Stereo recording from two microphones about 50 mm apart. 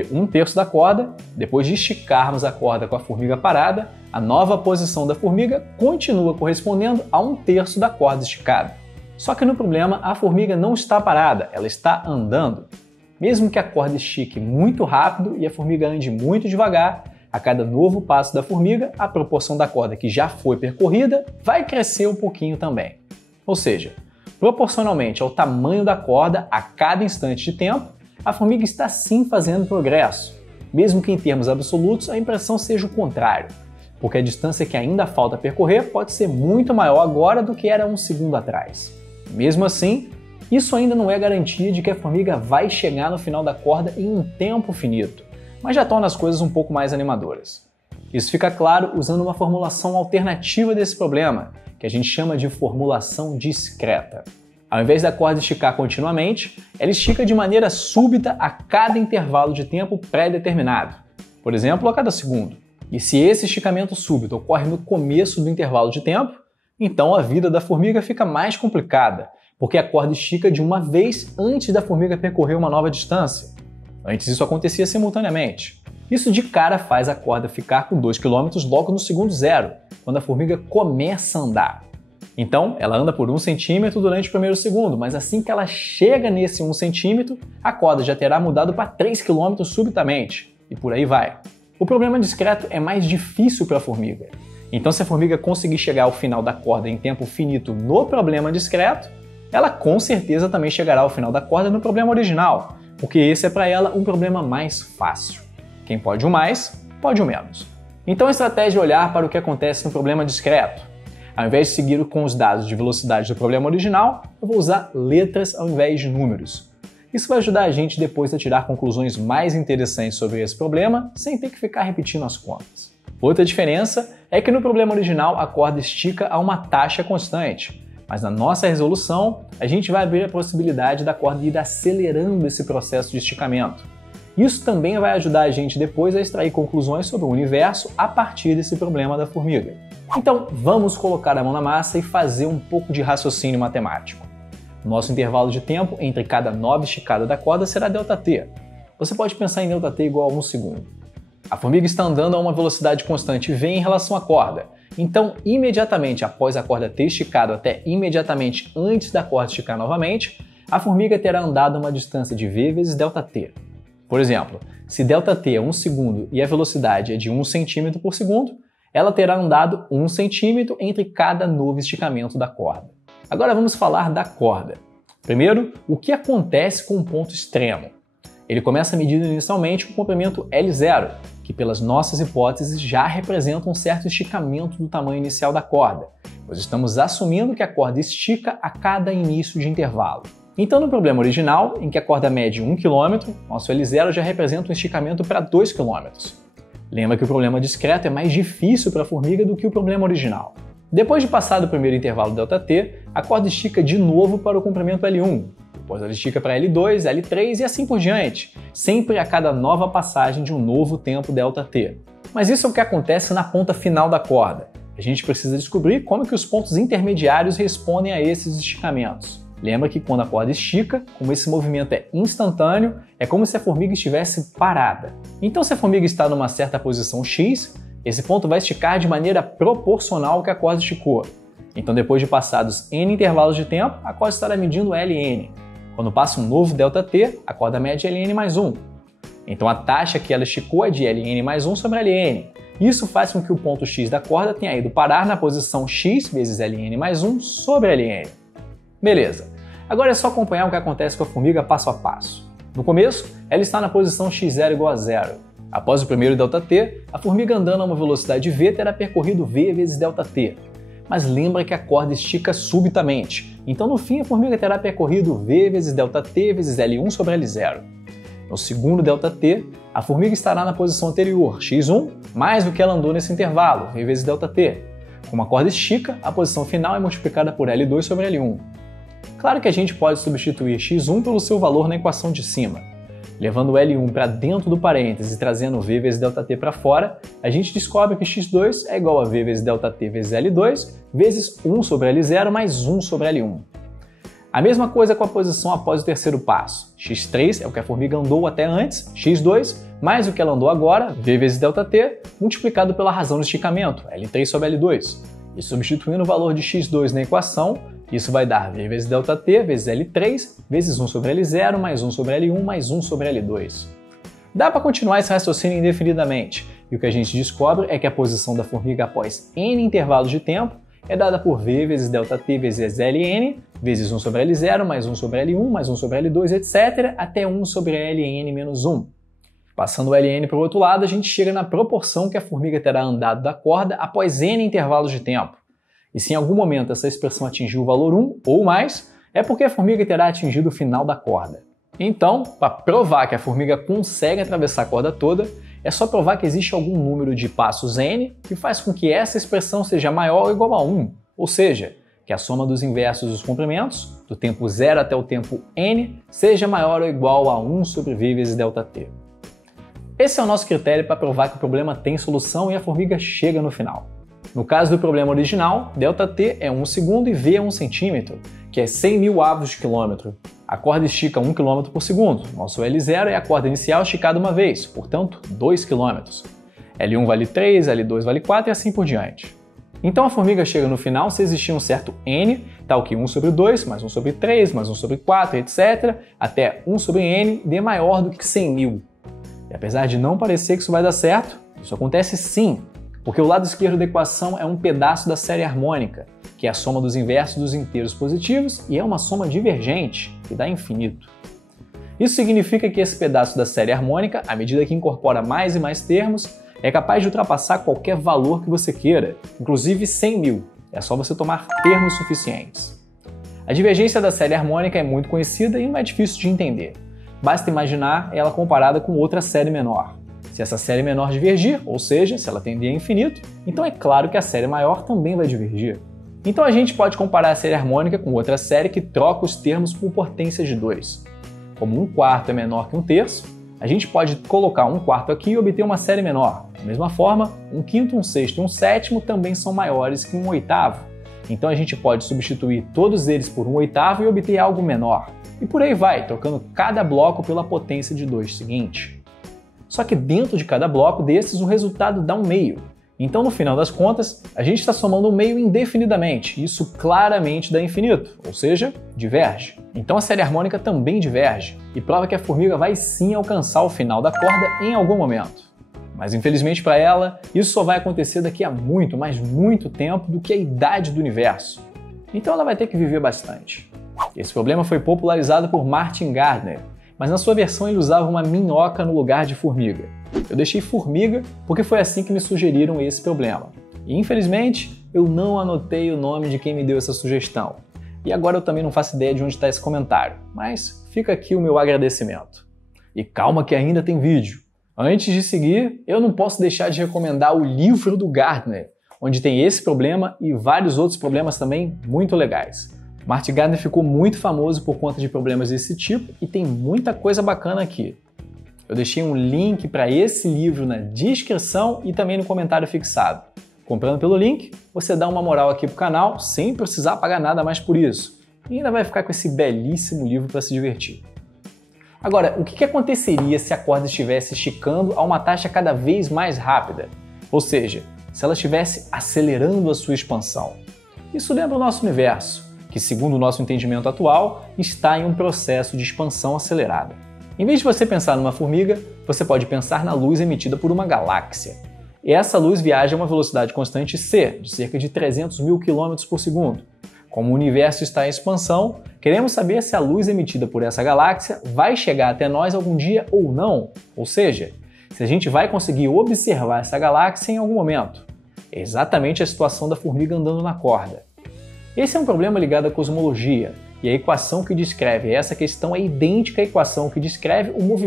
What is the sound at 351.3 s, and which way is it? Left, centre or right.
Speech, centre.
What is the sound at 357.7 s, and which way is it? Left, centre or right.
Speech, right.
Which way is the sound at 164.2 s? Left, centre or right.
Centre.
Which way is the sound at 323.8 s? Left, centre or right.
Right.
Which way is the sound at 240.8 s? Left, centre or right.
Right.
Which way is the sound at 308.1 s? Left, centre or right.
Centre.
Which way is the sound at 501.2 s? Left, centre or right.
Centre.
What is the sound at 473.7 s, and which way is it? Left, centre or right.
Speech, right.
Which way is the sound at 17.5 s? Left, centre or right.
Centre.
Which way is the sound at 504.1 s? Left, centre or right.
Centre.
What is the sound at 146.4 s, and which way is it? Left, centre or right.
Speech, centre.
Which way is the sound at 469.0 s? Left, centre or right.
Right.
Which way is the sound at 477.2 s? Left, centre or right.
Right.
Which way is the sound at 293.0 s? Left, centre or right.
Centre.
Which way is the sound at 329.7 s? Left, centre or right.
Right.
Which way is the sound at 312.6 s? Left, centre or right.
Right.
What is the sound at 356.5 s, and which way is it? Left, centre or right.
Speech, right.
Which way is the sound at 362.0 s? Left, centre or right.
Right.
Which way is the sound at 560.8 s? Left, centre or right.
Centre.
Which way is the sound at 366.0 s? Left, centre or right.
Right.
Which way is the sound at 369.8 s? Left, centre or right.
Right.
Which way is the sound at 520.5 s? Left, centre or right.
Centre.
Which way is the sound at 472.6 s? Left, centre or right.
Right.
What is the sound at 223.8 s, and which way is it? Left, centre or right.
Speech, right.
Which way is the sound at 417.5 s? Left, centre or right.
Right.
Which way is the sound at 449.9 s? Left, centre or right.
Right.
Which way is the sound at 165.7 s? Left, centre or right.
Right.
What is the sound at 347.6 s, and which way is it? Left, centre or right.
Speech, right.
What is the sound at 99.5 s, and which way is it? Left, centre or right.
Speech, centre.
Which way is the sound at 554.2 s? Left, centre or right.
Right.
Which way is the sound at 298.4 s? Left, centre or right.
Centre.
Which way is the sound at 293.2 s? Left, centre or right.
Centre.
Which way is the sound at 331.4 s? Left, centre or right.
Right.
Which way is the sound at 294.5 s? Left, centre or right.
Right.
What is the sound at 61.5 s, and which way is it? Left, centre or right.
Speech, centre.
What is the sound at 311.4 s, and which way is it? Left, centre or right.
Speech, right.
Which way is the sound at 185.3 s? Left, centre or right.
Right.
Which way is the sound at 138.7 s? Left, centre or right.
Centre.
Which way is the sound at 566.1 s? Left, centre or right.
Right.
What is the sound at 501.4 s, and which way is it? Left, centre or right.
Speech, right.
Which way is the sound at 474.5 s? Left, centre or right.
Centre.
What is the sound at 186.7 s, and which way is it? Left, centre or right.
Speech, centre.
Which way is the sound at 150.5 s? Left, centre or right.
Right.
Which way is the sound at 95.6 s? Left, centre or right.
Right.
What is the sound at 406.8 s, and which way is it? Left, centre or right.
Speech, centre.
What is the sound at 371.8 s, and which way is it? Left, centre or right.
Speech, centre.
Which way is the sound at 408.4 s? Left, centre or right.
Centre.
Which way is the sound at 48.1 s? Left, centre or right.
Right.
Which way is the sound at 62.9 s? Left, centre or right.
Right.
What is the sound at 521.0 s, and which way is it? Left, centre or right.
Speech, right.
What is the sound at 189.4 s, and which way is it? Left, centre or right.
Speech, right.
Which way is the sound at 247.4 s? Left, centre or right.
Right.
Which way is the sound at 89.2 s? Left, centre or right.
Right.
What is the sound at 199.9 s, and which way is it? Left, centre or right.
Speech, right.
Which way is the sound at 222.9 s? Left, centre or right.
Centre.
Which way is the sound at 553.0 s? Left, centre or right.
Right.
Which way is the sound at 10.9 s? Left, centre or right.
Centre.